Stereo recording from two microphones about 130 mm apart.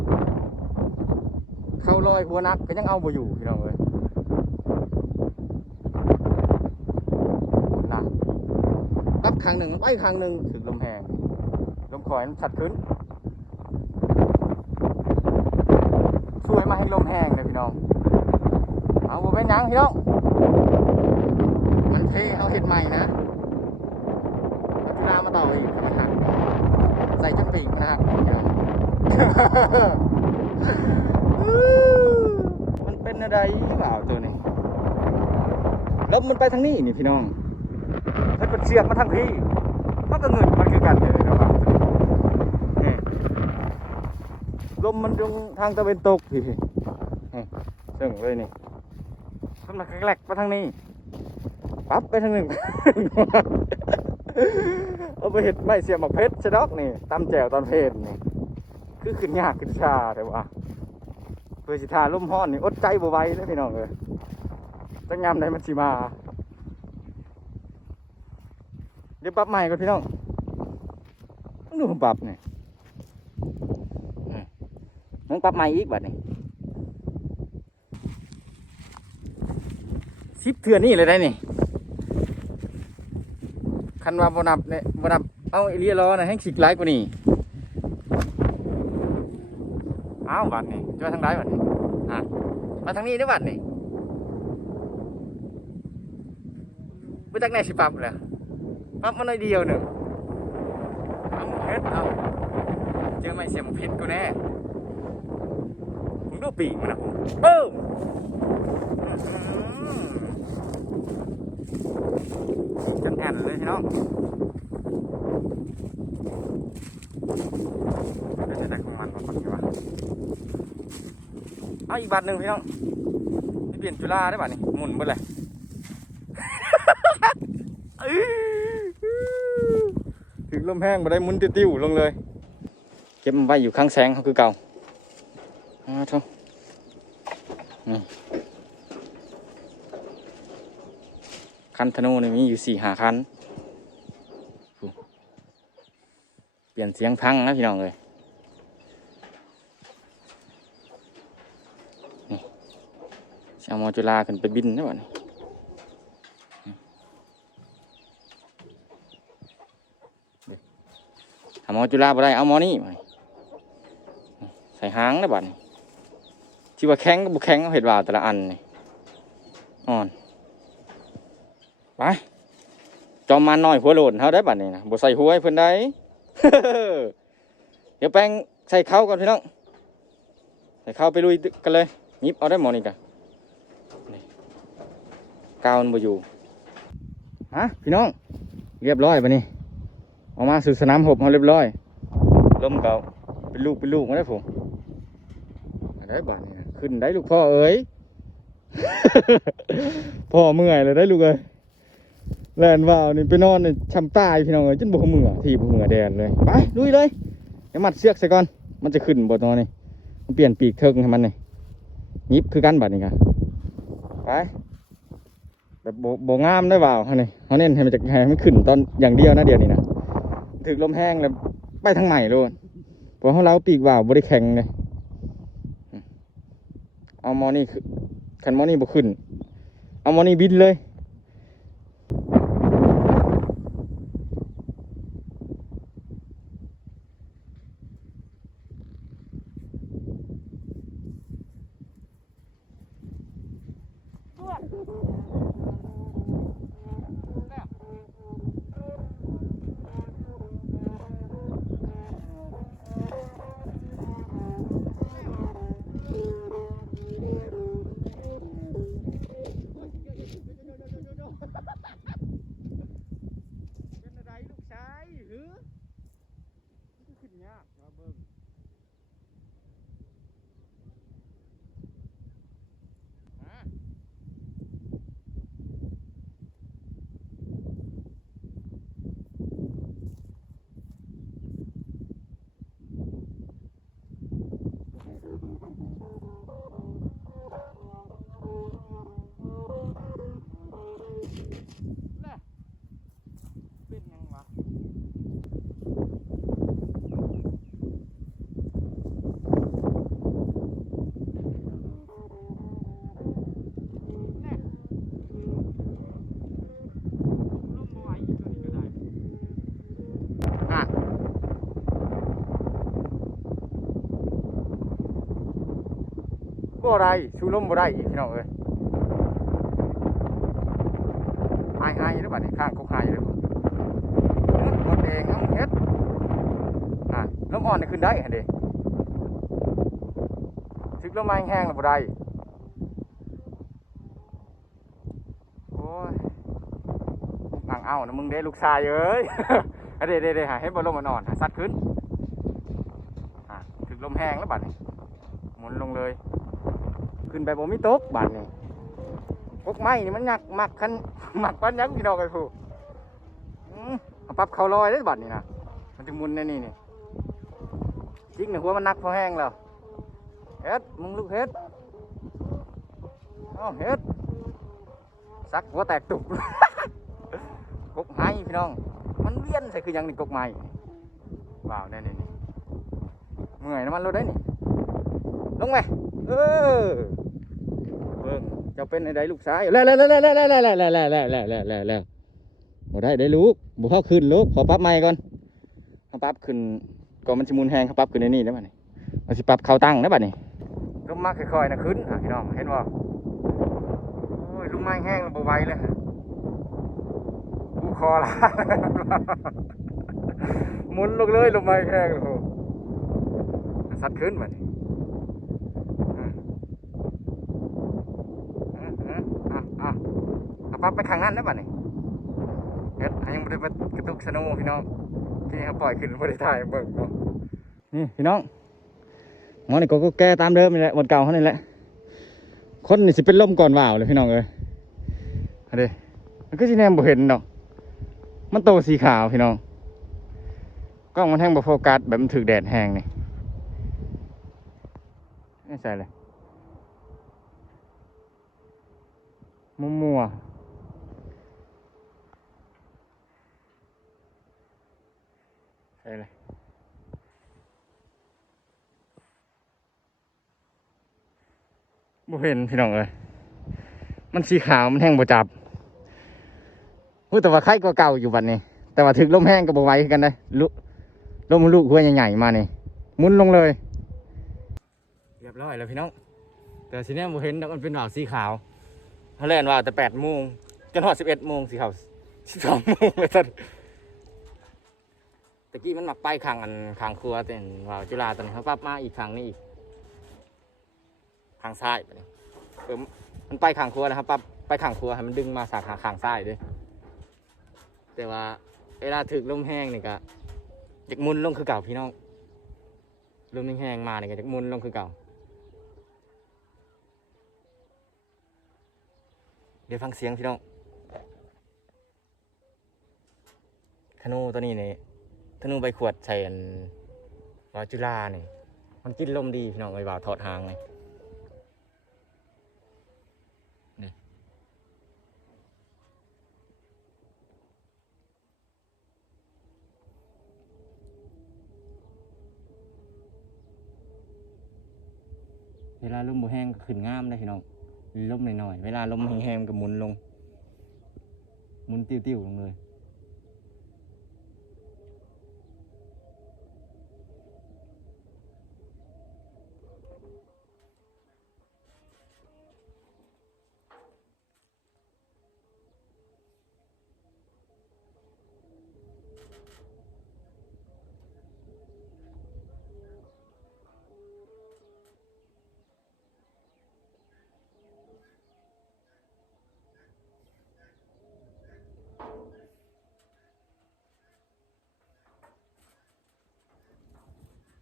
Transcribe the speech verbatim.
เข้าลอยหัวนักก็ยังเอาบ่อยู่พี่น้องเอ้ยนะรับครั้งหนึ่งไปครั้งหนึ่งถึงลมแห้งลมคอยมันชัดขึ้นช่วยมาให้ลมแห้งเลยพี่น้องเอาบ่เป็นยังพี่น้องมันเทเอาเห็ดใหม่นะเอาจุฬามาต่ออีกนะครับใส่จนปีกนะครับมันเป็นอะไรเปล่าตัวนี้แล้วมันไปทางนี้นี่พี่น้องมันเป็นเชือกมาทางพี่มันก็เงินมันคือกันเลยนะครับนี่ลมมันตรงทางตะวันตกพี่นี่ซึ่งเลยนี่มันมาแกลกมาทางนี้ปั๊บไปทางหนึ่งเอาไปเห็ดไม่เสียบหมกเพชรใช่ดอกนี่ตำแจ่วตอนเพชรนี่คือขึ้นยากขึ้นชาแต่ว่าเพื่อสิทาล่มห้อนนี่อดใจบ่ไหวเลยพี่น้องเลยจะงามได้มันสิมาเดี๋ยวปรับใหม่ก่อนพี่น้องต้องดูผมปรับนี่ต้องปรับใหม่อีกแบบนี้สิบเถื่อนนี่เลยได้นี่คันว่าบนับเนี่ยบนับเอาเอเลียล้อนะให้สิกไลค์กว่านี้อ้าวบัดนี่จะไปทางไหนบัดนี่อ่ะมาทางนี้ได้บัดนี่ไปจากไหนสิปรับเลยปรับมาหน่อยเดียวหนึ่งเอาเพชรเอาเจอไม่เสียมเพชรกูแน่ผมดูปีกมันนะผมเบิ้มจังแอนเลยพี่น้องจะได้ของมันมาปักอยู่วะเอาอีกบาทหนึ่งพี่น้องนี่เปลี่ยนจุฬาได้ป่ะนี่หมุนหมดเลยถึงลมแห้งมาได้มุนติ้วๆลงเลยเก็บมันไว้อยู่ข้างแสงเขาคือเก่าอ่าเท่านี่คันธนูนี่มีอยู่สี่หาคันเปลี่ยนเสียงพังนะพี่น้องเลยนี่ชาวมอจุฬาขึ้นไปบินนะบ่นี่ถ้ามอจุฬาบ่ได้เอามอนี่ใส่หางนะบ่นี่ที่ว่าแข็งก็บุแข็งเอาเห็ดว่าแต่ละอันนี่อ่อนไปจอมมันน้อยหัวโหลนเขาได้บัดนี้นะบ่ใส่หัวให้เพิ่นได้ เดี๋ยวแป้งใส่ข้าวก่อนพี่น้องใส่ข้าวไปลุยกันเลยหยิบเอาได้หมดนี่กันกาวมันบ่อยู่ฮะพี่น้องเรียบร้อยบัดนี้ออกมาสู่สนามหบเขาเรียบร้อยล้มเก่าเป็นลูกเป็นลูกมาได้ผมได้บัดนี้ขึ้นได้ลูกพ่อเอ๋ย พ่อเมื่อยเลยได้ลูกเอ้ยแลนว่าวนี่ไปนอนนี่ช้ำตายพี่น้องเอ้ยจนบ่เหมือที่บ่เหมือแดนเลยไปลุยเลยเดี๋ยวมัดเสือกใส่ก่อนมันจะขึ้นบ่ตอนนี้มันเปลี่ยนปีกเทิงให้มันนี่ยิบคือกันบัดนี้กันไปแบบโบโบงามได้ว่าวเขานี่เขาเน้นให้มันจะให้มันขึ้นตอนอย่างเดียวนะเดี๋ยวนี้นะถึงลมแห้งแล้วไปทางใหม่เลยเพราะเขาเล้าปีกว่าวบริแข็งเลยเอามอนี่คันมอนี่บ่ขึ้นเอามอนี่บินเลย เป็นยังวะบ่ได้ชูลมบ่ได้อีกพี่น้องเอ้ยหายหายหรือเปล่านี่ข้างก็หายเลยหมดเองน้ำเฮ็ดอ่ะลมอ่อนนี่ขึ้นได้เห็นดิถึงลมแห้งๆแล้วบ่ได้โอ้ยอ่างเอานะมึงเด้ลูกชายเอ้ยเด้เด้เด้หาให้บ่ลมมันอ่อนซัดขึ้นอ่ะถึงลมแห้งแล้วบัดนี้หมุนลงเลยขึ้นไปบ่มีตกบาดนี่พวกไม้นี่มันหนักหมักคันหมักปั้นยักษ์พี่น้องกันผู้เอาปรับเข่าลอยได้บาดนี่นะมันจะมุนในนี่นี่จริงเนี่ยหัวมันหนักพอแห้งแล้วเฮ็ดมึงลูกเฮ็ดอ้าวเฮ็ดซักหัวแตกตุกกกไม้พี่น้องมันเวียนใส่คือยังนี่กกไม้ว้าวนี่นี่นี่เมื่อยน้ำมันรถได้นี่ลงไปเออเบิ่งเจ้าเป็นไอ้ใดลูกชายแล้วแล้วแล้วแล้วแล้วแล้วแล้วแล้วแล้วแล้วแล้วแล้วแล้วบ่ได้ได้ลูกบ่เข้าขึ้นลูกขอปรับใหม่ก่อนเขาปรับขึ้นก่อนมันสิมุนแห้งเขาปรับขึ้นในนี่ได้ป่ะนี่มันสิปรับเข้าตั้งได้ป่ะนี่ลมมาค่อยๆนะขึ้นพี่น้องเห็นบ่โอ้ยลมไม้แห้งบ่ไหวเลยกูคอละหมุนลงเลยลมไม้แห้งโอ้สัดขึ้นป่ะนี่ปรับไปข้างนั้นได้ป่ะนี่เฮ็ดยังไม่ได้กระตุกสโนว์พี่น้องที่เขาปล่อยขึ้นบริถ่ายเบิ่งเนาะนี่พี่น้องหมอนี่ก็แก้ตามเดิมนี่แหละบนเก่าเขานี่แหละคนนี่สิเป็นลมก่อนว่าวเลยพี่น้องเอ้ยเอาดิมันก็สิแนมบ่เห็นเนาะมันโตสีขาวพี่น้องกล้องมันแห้งบ่โฟกัสแบบมันถึกแดดแห้งนี่ไม่ใช่เลยมัวใช่เลยบ่เห็นพี่น้องเอ้ยมันสีขาวมันแห้งบ่จับพูดแต่ว่าไข่ก็เก่าอยู่บัดนี้แต่ว่าถึงลมแห้งก็บ่ไหวกันได้ลุลมลูกหัวใหญ่ๆมานี่มุนลงเลยเรียบร้อยแล้วพี่น้องแต่สีนี้บ่เห็นมันเป็นหวาวสีขาวเขาเล่นว่าแต่แปดโมงจนหอดสิบเอ็ดโมงสิเขาสิบสองโมงเลยท่านตะกี้มันหมักไปขังอันขังครัวเต็นว่าจุฬาตอนเขาปั๊บมาอีกขังนี่อีกขังซ้ายไปนี่เออมันไปขังครัวนะครับปั๊บไปขังครัวให้มันดึงมาสาขาขังซ้ายด้วยแต่ว่าเวลาถึกลมแห้งนี่ก็จากมุนลงคือเก่าพี่น้องลมแห้งมาเนี่ยก็จากมุนลงคือเก่าเดี๋ยวฟังเสียงพี่น้องธนูตัวนี้เนี่ยธนูใบขวดใส่วาจุฬาเนี่ยมันกินลมดีพี่น้องไอ้บ่าวถอดหางเลยนี่เวลาลมบ่แห้งก็ขึ้นงามได้พี่น้องลมหน่อยๆเวลาลมแห้งๆก็หมุนลงหมุนติ้วๆลงเลย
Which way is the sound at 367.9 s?
20° left (ahead or behind).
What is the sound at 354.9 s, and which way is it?
Speech, 25° left (ahead or behind).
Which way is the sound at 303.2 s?
25° left (ahead or behind).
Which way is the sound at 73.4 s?
Centre (ahead or behind).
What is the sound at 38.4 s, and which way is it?
Speech, 20° left (ahead or behind).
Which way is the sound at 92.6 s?
5° right (ahead or behind).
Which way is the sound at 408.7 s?
20° left (ahead or behind).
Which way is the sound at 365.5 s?
25° left (ahead or behind).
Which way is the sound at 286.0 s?
20° right (ahead or behind).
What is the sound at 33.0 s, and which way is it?
Speech, 20° left (ahead or behind).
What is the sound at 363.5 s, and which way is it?
Speech, 25° left (ahead or behind).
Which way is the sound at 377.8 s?
Centre (ahead or behind).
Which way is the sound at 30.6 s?
30° left (ahead or behind).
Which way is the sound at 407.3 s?
Centre (ahead or behind).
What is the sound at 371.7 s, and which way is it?
Speech, 20° left (ahead or behind).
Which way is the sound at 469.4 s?
15° right (ahead or behind).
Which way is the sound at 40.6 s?
25° left (ahead or behind).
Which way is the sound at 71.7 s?
25° left (ahead or behind).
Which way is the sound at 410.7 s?
20° left (ahead or behind).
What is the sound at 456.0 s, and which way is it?
Snort, 20° left (ahead or behind).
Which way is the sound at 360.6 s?
25° left (ahead or behind).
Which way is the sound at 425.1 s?
25° left (ahead or behind).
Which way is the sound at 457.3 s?
20° left (ahead or behind).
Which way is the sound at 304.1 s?
50° left (ahead or behind).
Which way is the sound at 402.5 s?
Centre (ahead or behind).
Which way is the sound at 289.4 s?
45° right (ahead or behind).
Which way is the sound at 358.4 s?
20° left (ahead or behind).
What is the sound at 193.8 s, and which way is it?
Speech, 20° left (ahead or behind).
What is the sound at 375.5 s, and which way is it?
Speech, 25° left (ahead or behind).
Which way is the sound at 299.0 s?
Centre (ahead or behind).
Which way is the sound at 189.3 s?
25° left (ahead or behind).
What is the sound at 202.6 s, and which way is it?
Speech, 25° left (ahead or behind).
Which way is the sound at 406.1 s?
20° left (ahead or behind).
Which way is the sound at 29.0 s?
30° left (ahead or behind).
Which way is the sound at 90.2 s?
15° right (ahead or behind).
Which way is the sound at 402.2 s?
20° left (ahead or behind).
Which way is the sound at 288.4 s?
40° right (ahead or behind).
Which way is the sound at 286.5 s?
40° right (ahead or behind).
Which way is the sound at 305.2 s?
55° left (ahead or behind).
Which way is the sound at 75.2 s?
15° left (ahead or behind).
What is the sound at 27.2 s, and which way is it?
Speech, 30° left (ahead or behind).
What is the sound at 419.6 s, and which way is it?
Speech, 20° left (ahead or behind).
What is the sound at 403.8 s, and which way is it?
Speech, 15° left (ahead or behind).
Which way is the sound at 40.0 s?
20° left (ahead or behind).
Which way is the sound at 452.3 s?
15° left (ahead or behind).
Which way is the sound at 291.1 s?
90° right.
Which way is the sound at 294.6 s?
25° left (ahead or behind).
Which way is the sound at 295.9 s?
5° left (ahead or behind).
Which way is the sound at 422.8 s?
25° left (ahead or behind).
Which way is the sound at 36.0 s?
30° left (ahead or behind).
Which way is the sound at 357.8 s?
Centre (ahead or behind).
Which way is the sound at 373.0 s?
20° left (ahead or behind).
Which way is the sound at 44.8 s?
25° left (ahead or behind).